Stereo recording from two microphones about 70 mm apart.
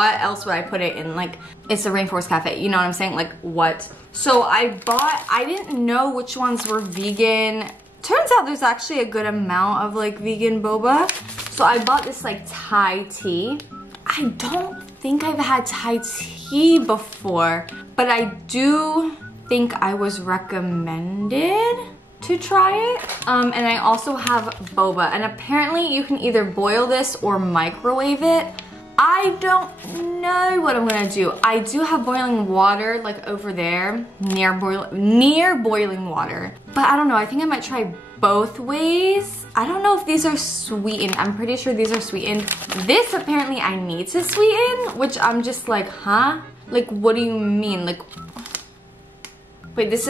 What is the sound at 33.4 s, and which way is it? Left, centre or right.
Speech, centre.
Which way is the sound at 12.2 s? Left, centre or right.
Right.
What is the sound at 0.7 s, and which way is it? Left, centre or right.
A woman's voice, centre.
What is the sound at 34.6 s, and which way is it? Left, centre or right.
A woman's voice, centre.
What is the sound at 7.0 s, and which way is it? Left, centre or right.
Speech, centre.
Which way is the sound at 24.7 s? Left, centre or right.
Right.